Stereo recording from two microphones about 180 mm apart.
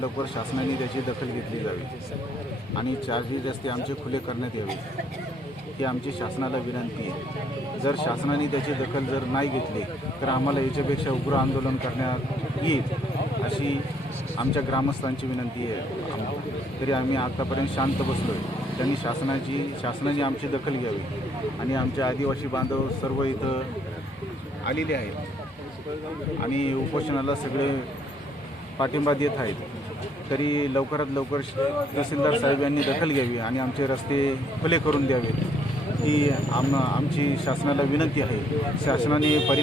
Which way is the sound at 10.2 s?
25° left (ahead or behind).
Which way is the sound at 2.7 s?
25° left (ahead or behind).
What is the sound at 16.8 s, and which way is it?
Speech, 25° left (ahead or behind).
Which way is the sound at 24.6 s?
75° left (ahead or behind).